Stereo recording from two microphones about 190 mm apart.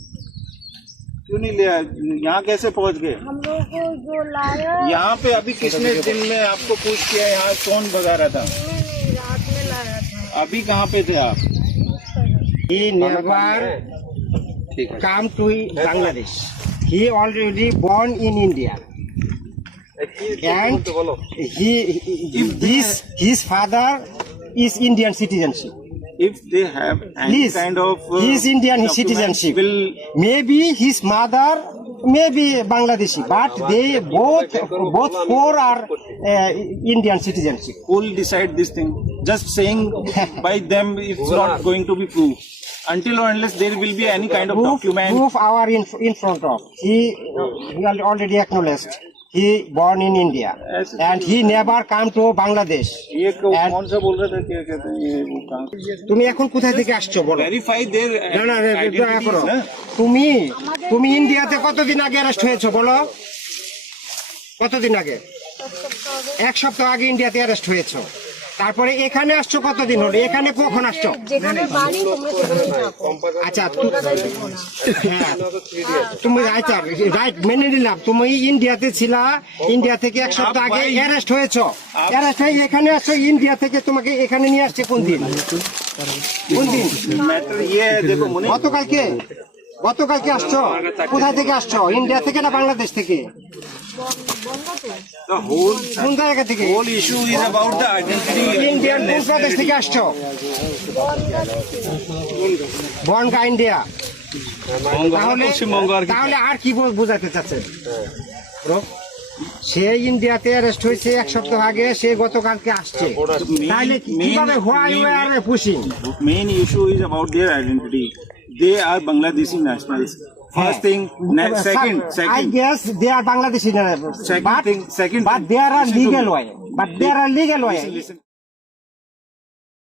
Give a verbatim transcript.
क्यों नहीं लिया? यहाँ कैसे पहुँच गए? हम लोग को जो लाया यहाँ पे अभी किसने दिन में आपको पूछ किया? यहाँ कौन भगा रहा था? नहीं, रात में लाया था। अभी कहाँ पे थे आप? He never come to Bangladesh. He already born in India. And he, his, his father is Indian citizenship. If they have any Please, kind of uh, his Indian citizenship, will maybe his mother maybe Bangladeshi, but they both both four are uh, Indian citizenship. Who will decide this thing? Just saying by them, it's not going to be proved until or unless there will be any kind of proof, document. Proof our in, in front of. He, he already acknowledged. He born in India and he never come to Bangladesh. ये कौन सा बोल रहा था क्या कहते हैं ये वो कहाँ? तुम्ही এখন কোথায় থেকে আসছো বলো? Verify their identities না? তুমি তুমি ইন্ডিয়াতে কতদিন আগে অ্যারেস্ট হয়েছো বলো? কতদিন আগে? এক সপ্তাহ আগে ইন্ডিয়াতে অ্যারেস্ট হয়েছো। তারপরে এখানে আসছো কতদিন হলো? এখানে কখন আসছো? যেখানে বাড়ি তোমরা সেখানে থাকো। আচ্ছা হ্যাঁ তুমি রাইট রাইট মেনে নিলাম তুমি ইন্ডিয়াতে ছিলা, ইন্ডিয়া থেকে এক সপ্তাহ আগে অ্যারেস্ট হয়েছো। অ্যারেস্ট হয়ে এখানে আসছো, ইন্ডিয়া থেকে তোমাকে এখানে নিয়ে আসছে কোন দিন? কোন দিন? ম্যাটার ये देखो मुने গতকালকে গতকালকে আসছো। কোথা থেকে আসছো? ইন্ডিয়া থেকে না বাংলাদেশ থেকে? The whole whole issue is about the identity. Indian Bangladesh থেকে আসছো? বনগা ইন্ডিয়া। তাহলে তাহলে আর কি বোঝাতে চাচ্ছেন? সে ইন্ডিয়াতে অ্যারেস্ট হয়েছে এক সপ্তাহ আগে, সে গতকালকে আসছে। তাহলে কিভাবে why were pushing? Main issue is about there identity. They are Bangladeshi nationals. First thing, next, second, second. I guess they are Bangladeshi nationals. Second but, thing, second. But thing, there are legal way. But there are legal way. Listen, listen.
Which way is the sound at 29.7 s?
25° left (ahead or behind).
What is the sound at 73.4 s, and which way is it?
A man's voice, 75° left (ahead or behind).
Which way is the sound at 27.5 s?
20° left (ahead or behind).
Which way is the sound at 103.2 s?
70° left (ahead or behind).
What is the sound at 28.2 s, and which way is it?
Speech, 40° left (ahead or behind).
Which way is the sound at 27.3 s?
40° left (ahead or behind).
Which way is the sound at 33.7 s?
40° left (ahead or behind).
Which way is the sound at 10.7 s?
25° left (ahead or behind).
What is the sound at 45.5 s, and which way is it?
Speech, 40° left (ahead or behind).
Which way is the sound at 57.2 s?
55° left (ahead or behind).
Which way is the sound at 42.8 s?
25° left (ahead or behind).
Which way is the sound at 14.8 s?
75° left (ahead or behind).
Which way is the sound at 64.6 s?
75° left (ahead or behind).